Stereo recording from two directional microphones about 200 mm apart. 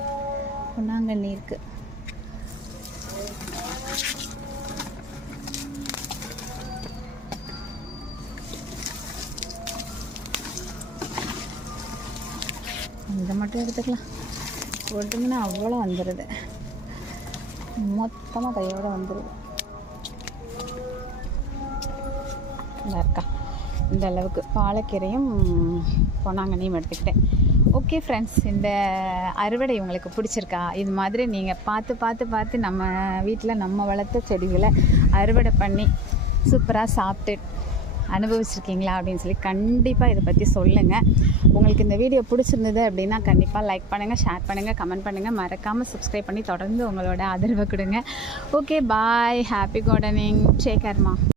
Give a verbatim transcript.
பொன்னாங்கண்ணி இருக்குது. இதை மட்டும் எடுத்துக்கலாம். போட்டிங்கன்னா அவ்வளோ வந்துடுது, மொத்தமாக கையோடு வந்துடுது. நல்லா இருக்கா? இந்த அளவுக்கு பாலக்கீரையும் பொன்னாங்கண்ணியும் எடுத்துக்கிட்டேன். ஓகே ஃப்ரெண்ட்ஸ், இந்த அறுவடை உங்களுக்கு பிடிச்சிருக்கா? இது மாதிரி நீங்கள் பார்த்து பார்த்து பார்த்து நம்ம வீட்டில் நம்ம வளர்த்த செடிகளை அறுவடை பண்ணி சூப்பராக சாப்பிட்டு அனுபவிச்சிருக்கீங்களா அப்படின்னு சொல்லி கண்டிப்பாக இதை பற்றி சொல்லுங்கள். உங்களுக்கு இந்த வீடியோ பிடிச்சிருந்தது அப்படின்னா கண்டிப்பாக லைக் பண்ணுங்கள், ஷேர் பண்ணுங்கள், கமெண்ட் பண்ணுங்கள். மறக்காமல் சப்ஸ்கிரைப் பண்ணி தொடர்ந்து உங்களோட ஆதரவை கொடுங்க. ஓகே, பாய். Happy gardening. டேக் கேர்மா.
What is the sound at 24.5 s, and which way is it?
Speech, 10° right (ahead or behind).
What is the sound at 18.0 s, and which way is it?
Speech, 15° right (ahead or behind).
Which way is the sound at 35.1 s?
5° right (ahead or behind).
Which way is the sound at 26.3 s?
10° right (ahead or behind).